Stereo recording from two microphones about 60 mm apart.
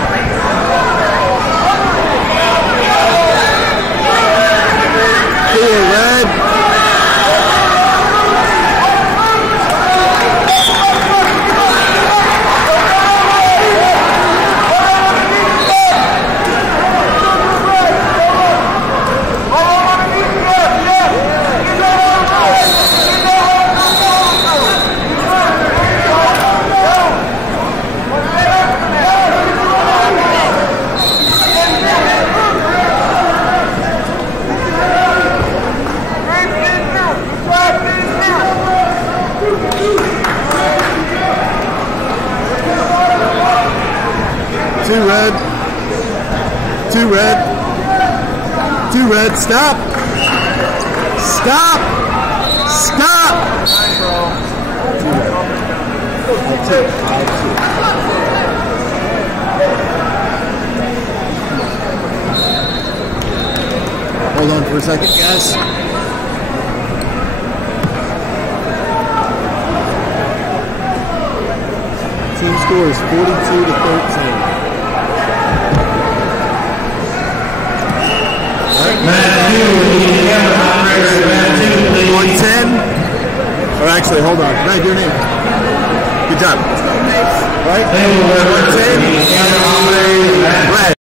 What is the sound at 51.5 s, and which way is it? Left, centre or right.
A woman's voice, right.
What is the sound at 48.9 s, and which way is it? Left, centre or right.
A woman's voice, right.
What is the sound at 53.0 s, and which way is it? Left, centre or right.
A man's voice, right.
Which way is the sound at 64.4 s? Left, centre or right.
Right.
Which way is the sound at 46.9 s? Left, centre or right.
Right.